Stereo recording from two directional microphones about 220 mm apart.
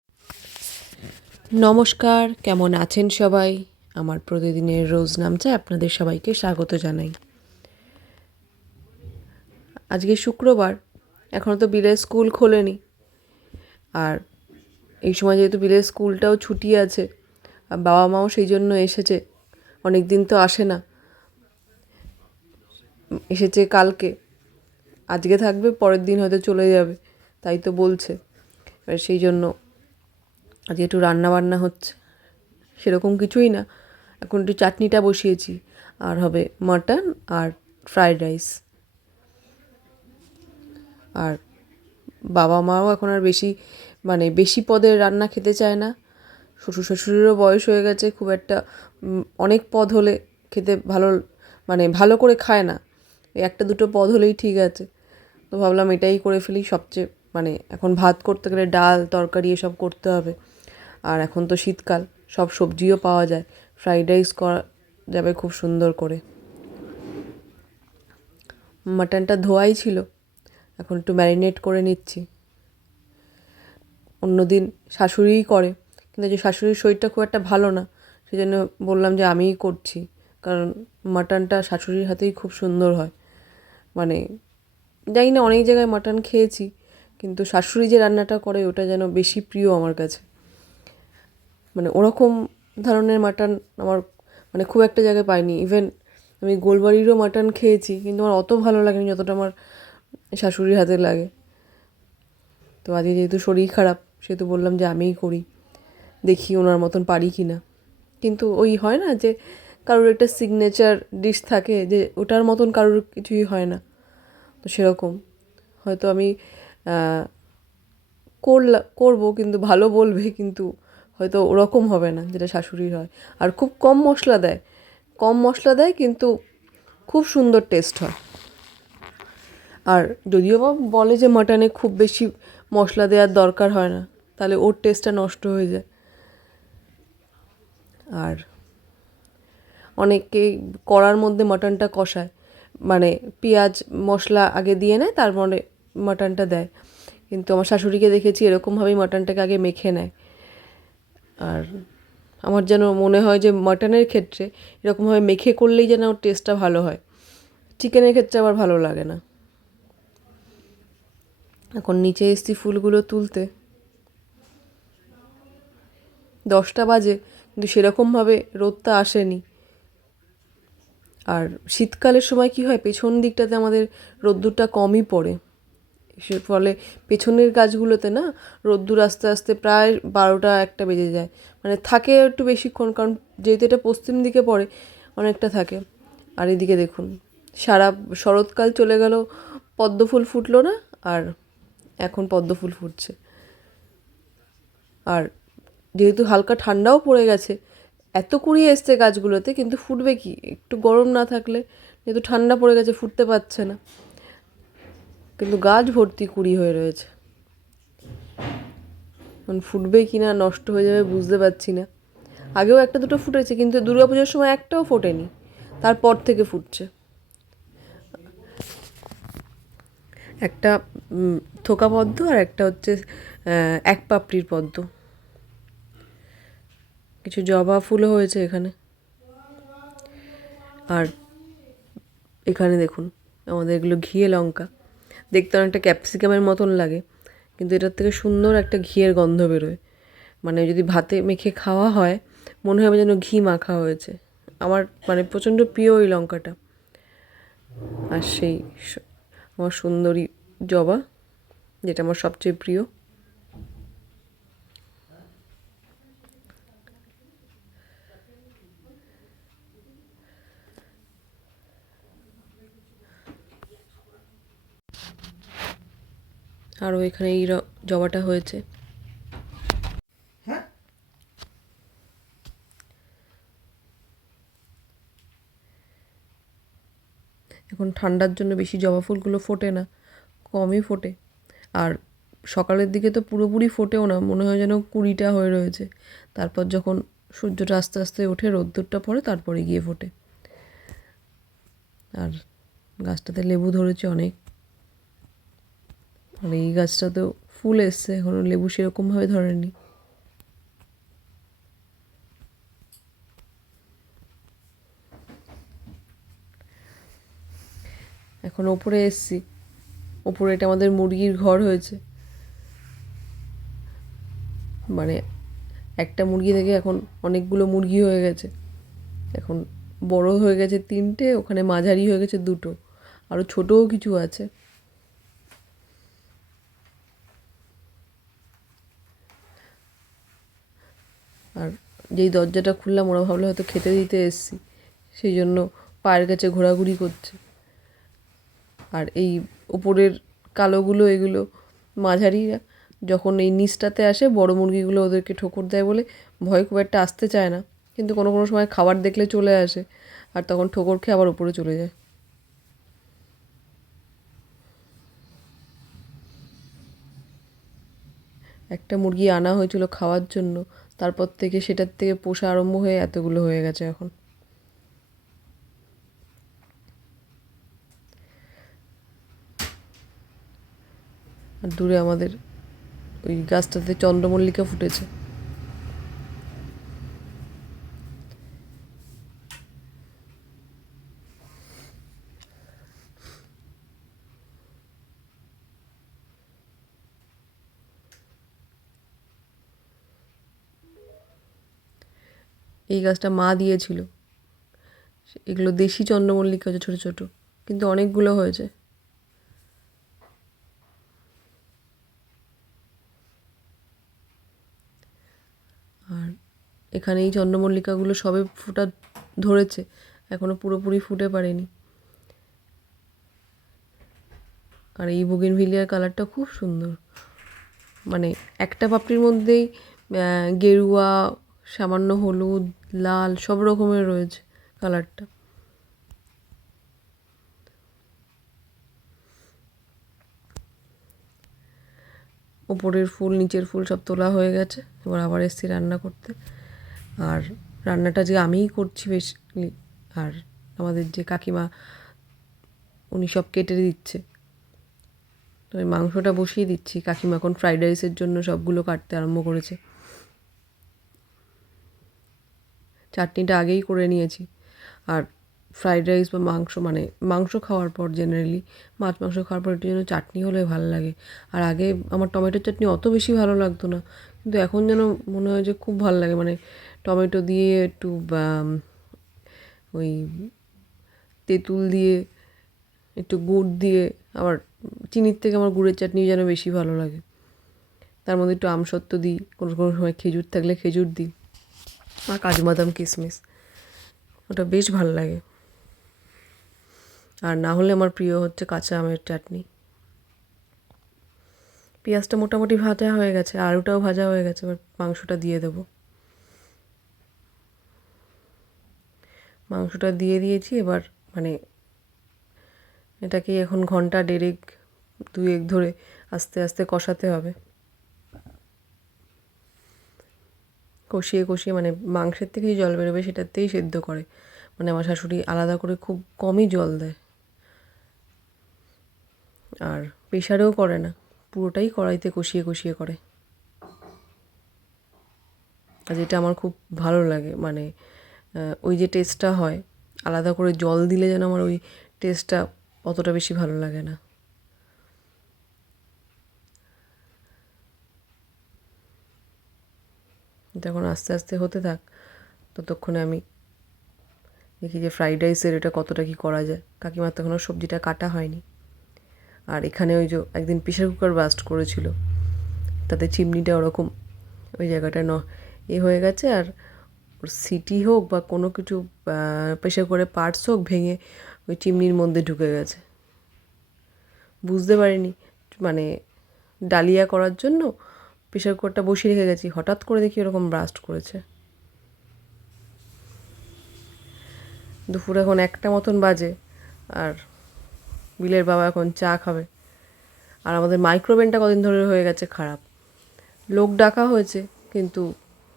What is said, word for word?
নমস্কার, কেমন আছেন সবাই? আমার প্রতিদিনের রোজ নামচায় আপনাদের সবাইকে স্বাগত জানাই। আজকে শুক্রবার, এখনও তো বিলের স্কুল খোলেনি, আর এই সময় যেহেতু বিলের স্কুলটাও ছুটি আছে, বাবা মাও সেই জন্য এসেছে। অনেক দিন তো আসে না, এসেছে কালকে, আজকে থাকবে, পরের দিন হয়তো চলে যাবে, তাই তো বলছে। এবার সেই জন্য আজকে একটু রান্না বান্না হচ্ছে, সেরকম কিছুই না। এখন একটু চাটনিটা বসিয়েছি, আর হবে মাটন আর ফ্রাইড রাইস। আর বাবা মাও এখন আর বেশি মানে বেশি পদের রান্না খেতে চায় না। শ্বশুর শ্বশুরেরও বয়স হয়ে গেছে, খুব একটা অনেক পদ হলে খেতে ভালো মানে ভালো করে খায় না, একটা দুটো পদ হলেই ঠিক আছে। তো ভাবলাম এটাই করে ফেলি সবচেয়ে, মানে এখন ভাত করতে গেলে ডাল তরকারি এসব করতে হবে, আর এখন তো শীতকাল, সব সবজিও পাওয়া যায়, ফ্রাইড রাইস করা যাবে খুব সুন্দর করে। মাটনটা ধোয়াই ছিল, এখন একটু ম্যারিনেট করে নিচ্ছি। অন্যদিন শাশুড়িই করে, কিন্তু যে শাশুড়ির শরীরটা খুব একটা ভালো না, সেই জন্য বললাম যে আমিই করছি, কারণ মাটনটা শাশুড়ির হাতেই খুব সুন্দর হয়। মানে জানি না, অনেক জায়গায় মাটন খেয়েছি, কিন্তু শাশুড়ি যে রান্নাটা করে ওটা যেন বেশি প্রিয় আমার কাছে। মানে ওরকম ধরনের মাটন আমার মানে খুব একটা জায়গায় পাইনি। ইভেন আমি গোলবাড়িরও মাটন খেয়েছি, কিন্তু আমার অত ভালো লাগেনি যতটা আমার শাশুড়ির হাতে লাগে। তো আজকে যেহেতু শরীর খারাপ, সেহেতু বললাম যে আমিই করি, দেখি ওনার মতন পারি কি না। কিন্তু ওই হয় না যে কারোর একটা সিগনেচার ডিশ থাকে, যে ওটার মতন কারোর কিছুই হয় না। তো সেরকম হয়তো আমি করলাম করবো, কিন্তু ভালো বলবে, কিন্তু হয়তো ওরকম হবে না যেটা শাশুড়ির হয়। আর খুব কম মশলা দেয়, কম মশলা দেয় কিন্তু খুব সুন্দর টেস্ট হয়। আর যদিও বা বলে যে মাটনে খুব বেশি মশলা দেওয়ার দরকার হয় না, তাহলে ওর টেস্টটা নষ্ট হয়ে যায়। আর অনেকেই কড়ার মধ্যে মাটনটা কষায়, মানে পেঁয়াজ মশলা আগে দিয়ে নেয়, তারপরে মাটনটা দেয়। কিন্তু আমার শাশুড়িকে দেখেছি এরকমভাবেই মাটনটাকে আগে মেখে নেয়। আর আমার যেন মনে হয় যে মাটনের ক্ষেত্রে এরকমভাবে মেখে করলেই যেন ওর টেস্টটা ভালো হয়, চিকেনের ক্ষেত্রে আবার ভালো লাগে না। এখন নিচে এসছি ফুলগুলো তুলতে, দশটা বাজে, কিন্তু সেরকমভাবে রোদটা আসেনি। আর শীতকালের সময় কি হয়, পেছন দিকটাতে আমাদের রোদ্দুরটা কমই পড়ে, সে ফলে পেছনের গাছগুলোতে না রোদ্দুর আস্তে আস্তে প্রায় বারোটা একটা বেজে যায়, মানে থাকে একটু বেশিক্ষণ, কারণ যেহেতু এটা পশ্চিম দিকে পড়ে অনেকটা থাকে। আর এদিকে দেখুন, সারা শরৎকাল চলে গেল, পদ্ম ফুল ফুটলো না, আর এখন পদ্ম ফুল ফুটছে। আর যেহেতু হালকা ঠান্ডাও পড়ে গেছে, এত কুড়ি এসছে গাছগুলোতে, কিন্তু ফুটবে কি, একটু গরম না থাকলে, যেহেতু ঠান্ডা পড়ে গেছে ফুটতে পারছে না, কিন্তু গাছ ভর্তি কুড়ি হয়ে রয়েছে। ফুটবে কি না নষ্ট হয়ে যাবে বুঝতে পারছি না। আগেও একটা দুটো ফুটেছে, কিন্তু দুর্গাপুজোর সময় একটাও ফোটেনি, তারপর থেকে ফুটছে। একটা থোকা পদ্ম আর একটা হচ্ছে এক পাপড়ির পদ্ম। কিছু জবা ফুলও হয়েছে এখানে। আর এখানে দেখুন আমাদের এগুলো ঘিয়ে লঙ্কা, দেখতে অনেকটা ক্যাপসিকামের মতন লাগে, কিন্তু এটার থেকে সুন্দর একটা ঘিয়ের গন্ধ বেরোয়। মানে যদি ভাতে মেখে খাওয়া হয় মনে হবে যেন ঘি মাখা হয়েছে। আমার মানে প্রচণ্ড প্রিয় ওই লঙ্কাটা। আর সেই আমার সুন্দরী জবা, যেটা আমার সবচেয়ে প্রিয়। আরও এখানে এই জবাটা হয়েছে। এখন ঠান্ডার জন্য বেশি জবা ফুলগুলো ফোটে না, কমই ফোটে। আর সকালের দিকে তো পুরোপুরি ফোটেও না, মনে হয় যেন কুড়িটা হয়ে রয়েছে। তারপর যখন সূর্যটা আস্তে আস্তে ওঠে, রোদ্দুরটা পড়ে, তারপরে গিয়ে ফোটে। আর গাছটাতে লেবু ধরেছে অনেক। মানে এই গাছটাতেও ফুল এসছে, এখনও লেবু সেরকমভাবে ধরেনি। এখন ওপরে এসছি, ওপরে এটা আমাদের মুরগির ঘর হয়েছে। মানে একটা মুরগি থেকে এখন অনেকগুলো মুরগি হয়ে গেছে, এখন বড় হয়ে গেছে তিনটে, ওখানে মাঝারি হয়ে গেছে দুটো, আরও ছোটও কিছু আছে। আর যেই দরজাটা খুললাম ওরা ভাবলে হয়তো খেতে দিতে এসছি, সেই জন্য পায়ের কাছে ঘোরাঘুরি করছে। আর এই ওপরের কালোগুলো এগুলো মাঝারিরা, যখন এই নিচটাতে আসে বড় মুরগিগুলো ওদেরকে ঠোকর দেয় বলে ভয় খুব একটা আসতে চায় না, কিন্তু কোনো কোনো সময় খাবার দেখলে চলে আসে, আর তখন ঠোকর খেয়ে আবার উপরে চলে যায়। একটা মুরগি আনা হয়েছিল খাওয়ার জন্য, তারপর থেকে সেটার থেকে পোষা আরম্ভ হয়ে এতগুলো হয়ে গেছে এখন। আর দূরে আমাদের ওই গাছটাতে চন্দ্রমল্লিকা ফুটেছে। এই গাছটা মা দিয়েছিল, এগুলো দেশি চন্দ্রমল্লিকা হচ্ছে ছোটো ছোটো, কিন্তু অনেকগুলো হয়েছে। আর এখানে এই চন্দ্রমল্লিকাগুলো সবে ফুটা ধরেছে, এখনও পুরোপুরি ফুটে পারেনি। আর এই বোগেনভিলিয়ার কালারটা খুব সুন্দর, মানে একটা পাপড়ির মধ্যেই গেরুয়া, সামান্য হলুদ, লাল সব রকমের রয়েছে কালারটা। ওপরের ফুল নিচের ফুল সব তোলা হয়ে গেছে, এবার আবার এসছি রান্না করতে। আর রান্নাটা যে আমিই করছি বেশি, আর আমাদের যে কাকিমা উনি সব কেটে দিচ্ছে, তো ওই মাংসটা বসিয়ে দিচ্ছি। কাকিমা এখন ফ্রাইড রাইসের জন্য সবগুলো কাটতে আরম্ভ করেছে। চাটনিটা আগেই করে নিয়েছি। আর ফ্রাইড রাইস বা মাংস, মানে মাংস খাওয়ার পর জেনারেলি মাছ মাংস খাওয়ার পর একটু যেন চাটনি হলে ভালো লাগে। আর আগে আমার টমেটোর চাটনি অত বেশি ভালো লাগতো না, কিন্তু এখন যেন মনে হয় যে খুব ভালো লাগে। মানে টমেটো দিয়ে একটু ওই তেঁতুল দিয়ে একটু গুড় দিয়ে, আবার চিনির থেকে আমার গুড়ের চাটনি যেন বেশি ভালো লাগে। তার মধ্যে একটু আমসত্ত্ব দিই, কোনো কোনো সময় খেজুর থাকলে খেজুর দিই, আর কাজু বাদাম কিশমিশ, ওটা বেশ ভালো লাগে। আর না হলে আমার প্রিয় হচ্ছে কাঁচা আমের চাটনি। পেঁয়াজটা মোটামুটি ভাজা হয়ে গেছে, আলুটাও ভাজা হয়ে গেছে, এবার মাংসটা দিয়ে দেবো। মাংসটা দিয়ে দিয়েছি, এবার মানে এটাকে এখন ঘন্টা দেড়েক দুয়েক ধরে আস্তে আস্তে কষাতে হবে। কষিয়ে কষিয়ে মানে মাংসের থেকে যে জল বেরোবে সেটাতেই সেদ্ধ করে, মানে আমার শাশুড়ি আলাদা করে খুব কমই জল দেয়। আর প্রেশারেও করে না, পুরোটাই কড়াইতে কষিয়ে কষিয়ে করে। আর যেটা আমার খুব ভালো লাগে, মানে ওই যে টেস্টটা হয়, আলাদা করে জল দিলে যেন আমার ওই টেস্টটা অতটা বেশি ভালো লাগে না। যখন আস্তে আস্তে হতে থাক ততক্ষণে আমি দেখি যে ফ্রাইড রাইসের এটা কতটা কি করা যায়। কাকিমার তখনও সবজিটা কাটা হয়নি। আর এখানে ওই যে একদিন প্রেশার কুকার বাস্ট করেছিল, তাতে চিমনিটা ওরকম ওই জায়গাটা ন এ হয়ে গেছে, আর ওর সিটি হোক বা কোনো কিছু প্রেশার কুকারে পার্টস হোক ভেঙে ওই চিমনির মধ্যে ঢুকে গেছে। বুঝতে পারিনি, মানে ডালিয়া করার জন্য প্রেশার কুকারটা বসিয়ে রেখে গেছি, হঠাৎ করে দেখি ওরকম ব্রাস্ট করেছে। দুপুর এখন একটা মতন বাজে, আর বিলের বাবা এখন চা খাবে। আর আমাদের মাইক্রোওভেনটা কদিন ধরে হয়ে গেছে খারাপ, লোক ডাকা হয়েছে কিন্তু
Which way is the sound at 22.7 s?
10° right (ahead or behind).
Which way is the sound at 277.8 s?
60° left (ahead or behind).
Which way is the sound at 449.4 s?
5° left (ahead or behind).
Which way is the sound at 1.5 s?
20° right (ahead or behind).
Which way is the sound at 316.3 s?
5° left (ahead or behind).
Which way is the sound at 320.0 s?
10° left (ahead or behind).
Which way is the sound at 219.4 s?
50° right (ahead or behind).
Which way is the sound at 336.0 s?
5° left (ahead or behind).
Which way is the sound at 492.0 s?
10° right (ahead or behind).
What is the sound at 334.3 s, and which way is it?
Speech, 90° left.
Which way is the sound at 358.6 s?
Centre (ahead or behind).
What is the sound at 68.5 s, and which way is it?
Speech, 10° right (ahead or behind).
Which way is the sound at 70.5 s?
10° right (ahead or behind).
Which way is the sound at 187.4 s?
10° right (ahead or behind).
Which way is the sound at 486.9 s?
Centre (ahead or behind).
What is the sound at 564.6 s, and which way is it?
Speech, 5° right (ahead or behind).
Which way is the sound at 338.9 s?
5° left (ahead or behind).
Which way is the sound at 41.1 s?
15° right (ahead or behind).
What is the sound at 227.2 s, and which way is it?
A woman's voice, centre (ahead or behind).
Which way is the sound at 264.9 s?
Centre (ahead or behind).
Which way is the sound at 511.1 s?
5° right (ahead or behind).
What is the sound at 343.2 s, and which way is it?
Speech, 5° left (ahead or behind).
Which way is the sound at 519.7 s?
5° right (ahead or behind).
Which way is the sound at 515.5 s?
5° right (ahead or behind).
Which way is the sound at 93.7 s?
15° right (ahead or behind).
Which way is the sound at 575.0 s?
5° right (ahead or behind).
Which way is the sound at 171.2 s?
10° right (ahead or behind).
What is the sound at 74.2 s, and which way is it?
Speech, 10° right (ahead or behind).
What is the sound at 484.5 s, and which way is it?
Speech, centre (ahead or behind).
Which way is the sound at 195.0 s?
10° right (ahead or behind).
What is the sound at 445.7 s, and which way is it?
Speech, centre (ahead or behind).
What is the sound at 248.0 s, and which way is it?
Speech, 5° right (ahead or behind).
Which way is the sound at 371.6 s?
Centre (ahead or behind).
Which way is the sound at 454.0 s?
Centre (ahead or behind).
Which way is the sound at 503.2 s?
10° right (ahead or behind).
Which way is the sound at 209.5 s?
5° right (ahead or behind).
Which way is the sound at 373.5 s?
5° left (ahead or behind).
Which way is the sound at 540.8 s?
5° right (ahead or behind).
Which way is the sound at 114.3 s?
10° right (ahead or behind).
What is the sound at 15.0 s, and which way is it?
Speech, 5° right (ahead or behind).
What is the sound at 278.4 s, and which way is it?
Speech, 60° left (ahead or behind).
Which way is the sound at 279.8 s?
Centre (ahead or behind).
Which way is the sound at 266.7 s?
5° right (ahead or behind).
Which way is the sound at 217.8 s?
10° right (ahead or behind).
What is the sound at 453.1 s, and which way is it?
Speech, centre (ahead or behind).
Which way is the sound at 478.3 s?
Centre (ahead or behind).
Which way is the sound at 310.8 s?
5° left (ahead or behind).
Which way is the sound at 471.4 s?
Centre (ahead or behind).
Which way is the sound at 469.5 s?
Centre (ahead or behind).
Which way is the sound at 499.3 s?
5° right (ahead or behind).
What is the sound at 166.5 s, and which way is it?
Speech, 10° right (ahead or behind).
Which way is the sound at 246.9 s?
5° right (ahead or behind).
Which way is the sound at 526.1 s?
5° right (ahead or behind).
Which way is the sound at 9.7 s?
5° right (ahead or behind).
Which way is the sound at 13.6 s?
10° right (ahead or behind).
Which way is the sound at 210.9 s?
10° right (ahead or behind).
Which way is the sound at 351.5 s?
5° left (ahead or behind).